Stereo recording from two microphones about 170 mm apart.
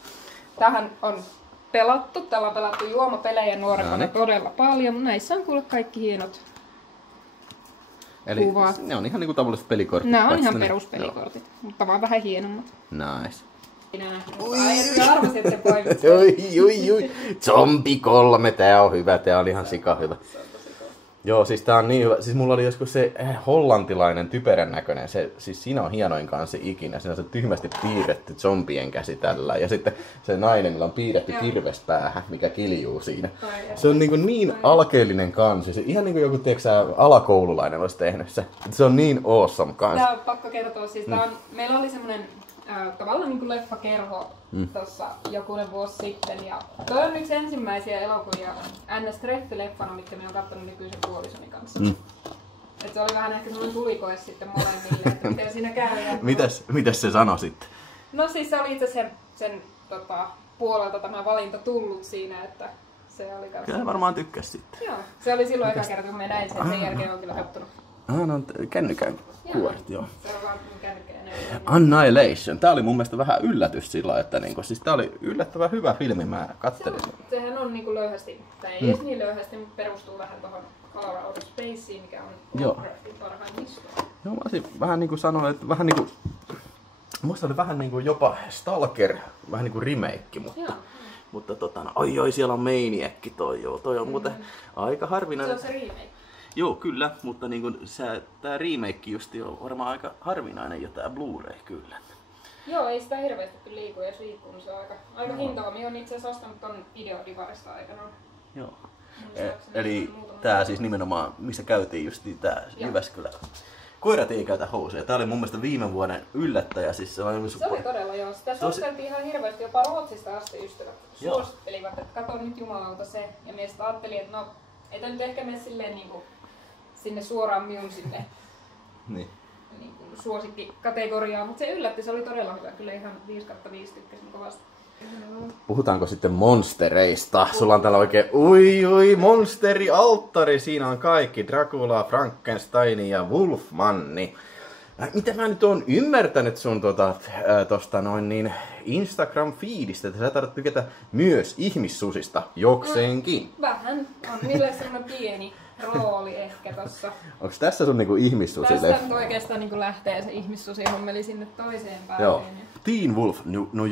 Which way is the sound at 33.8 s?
40° left (ahead or behind).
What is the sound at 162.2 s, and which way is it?
Speech, 15° left (ahead or behind).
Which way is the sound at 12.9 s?
Centre (ahead or behind).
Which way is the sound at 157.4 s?
20° left (ahead or behind).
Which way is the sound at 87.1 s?
10° left (ahead or behind).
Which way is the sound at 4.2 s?
55° left (ahead or behind).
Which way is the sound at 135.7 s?
20° left (ahead or behind).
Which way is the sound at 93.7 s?
10° left (ahead or behind).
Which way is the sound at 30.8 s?
30° left (ahead or behind).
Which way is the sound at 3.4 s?
30° left (ahead or behind).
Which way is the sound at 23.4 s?
5° left (ahead or behind).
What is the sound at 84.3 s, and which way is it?
Speech, 10° left (ahead or behind).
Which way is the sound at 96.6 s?
5° left (ahead or behind).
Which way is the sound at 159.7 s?
55° right (ahead or behind).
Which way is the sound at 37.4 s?
10° left (ahead or behind).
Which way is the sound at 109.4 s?
Centre (ahead or behind).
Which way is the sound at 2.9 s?
20° left (ahead or behind).